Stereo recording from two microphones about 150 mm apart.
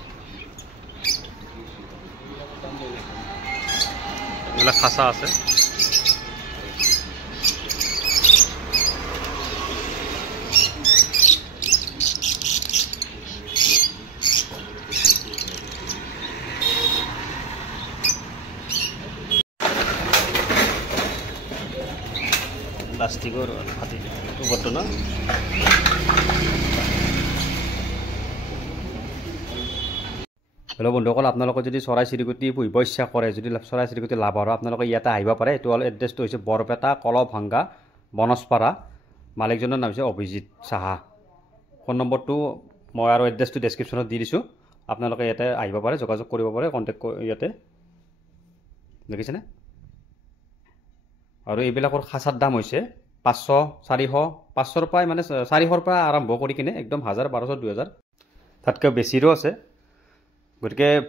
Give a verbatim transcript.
এগুলা খাসা আছে। প্লাস্টিকের হাতি উপরটা না হেল্ল' বন্ধুসকল, আপোনালোকে যদি চৰাই চিৰিকটি পুহিব ইচ্ছা কৰে, যদি চৰাই চিৰিকটি লাভ হয় আপোনালোকে ইয়াতে আহিব পাৰে। এইটো হ'ল এড্ৰেছটো হৈছে বৰপেটা কলভাংগা বনজপাৰা। মালিকজনৰ নাম হৈছে অভিজিত সাহা। ফোন নম্বৰটো মই আৰু এড্ৰেছটো ডেছক্ৰিপশ্যনত দি দিছোঁ, আপোনালোকে ইয়াতে আহিব পাৰে, যোগাযোগ কৰিব পাৰে, কণ্টেক্ট ইয়াতে দেখিছেনে। আৰু এইবিলাকৰ খাচাৰ দাম হৈছে পাঁচশ চাৰিশ পাঁচশৰ পৰা মানে চাৰিশৰ পৰা আৰম্ভ কৰি কিনে একদম হাজাৰ বাৰশ দুহেজাৰ তাতকৈ বেছিৰো আছে। গতিকে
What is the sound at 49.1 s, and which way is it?
Speech, 20° left (ahead or behind).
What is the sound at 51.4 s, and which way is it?
Speech, 20° left (ahead or behind).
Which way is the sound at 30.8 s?
10° left (ahead or behind).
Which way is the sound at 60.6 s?
5° left (ahead or behind).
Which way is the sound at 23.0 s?
50° left (ahead or behind).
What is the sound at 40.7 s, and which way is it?
Speech, 5° left (ahead or behind).